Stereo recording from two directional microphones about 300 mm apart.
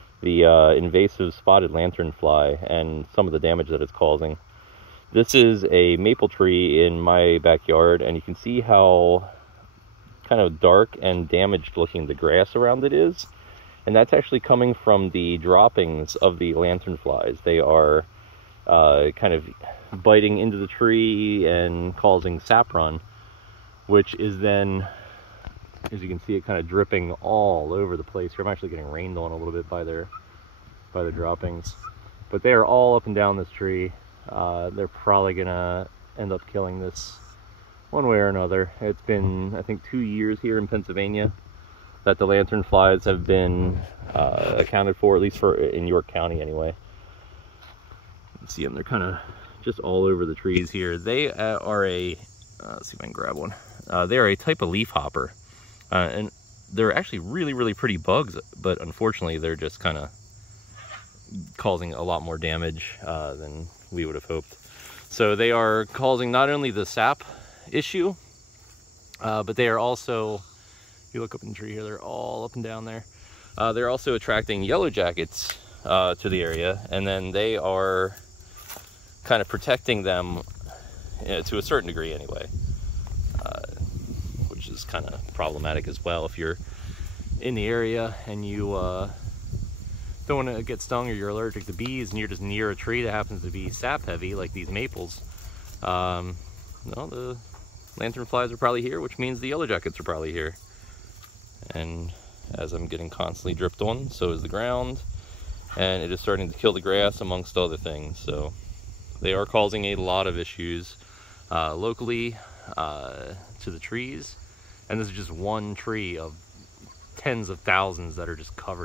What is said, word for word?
the uh, invasive spotted lanternfly and some of the damage that it's causing. This is a maple tree in my backyard, and you can see how kind of dark and damaged looking the grass around it is. And that's actually coming from the droppings of the lanternflies. They are uh, kind of biting into the tree and causing sap run, which is then, as you can see, it kind of dripping all over the place here. I'm actually getting rained on a little bit by their, by their droppings. But they are all up and down this tree. Uh, they're probably gonna end up killing this one way or another. It's been, I think, two years here in Pennsylvania that the lanternflies have been uh, accounted for, at least for in York County anyway. You can see them, they're kind of just all over the trees here. They uh, are a, uh, let's see if I can grab one. Uh, they are a type of leafhopper, uh, and they're actually really, really pretty bugs, but unfortunately they're just kind of causing a lot more damage uh, than we would have hoped. So they are causing not only the sap issue, uh, but they are also, if you look up in the tree here, they're all up and down there. Uh, they're also attracting yellow jackets uh, to the area, and then they are kind of protecting them, you know, to a certain degree anyway, uh, which is kind of problematic as well. If you're in the area and you uh, don't want to get stung, or you're allergic to bees and you're just near a tree that happens to be sap heavy, like these maples, um, well, the lanternflies are probably here, which means the yellow jackets are probably here. And as I'm getting constantly dripped on, so is the ground, and it is starting to kill the grass amongst other things. So they are causing a lot of issues uh, locally uh, to the trees, and this is just one tree of tens of thousands that are just covered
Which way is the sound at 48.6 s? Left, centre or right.
Centre.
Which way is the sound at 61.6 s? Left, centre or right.
Centre.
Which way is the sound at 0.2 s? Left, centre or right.
Right.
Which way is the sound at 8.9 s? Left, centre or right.
Right.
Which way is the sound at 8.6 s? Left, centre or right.
Right.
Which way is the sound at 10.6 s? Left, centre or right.
Right.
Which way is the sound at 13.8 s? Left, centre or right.
Right.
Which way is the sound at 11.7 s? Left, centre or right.
Right.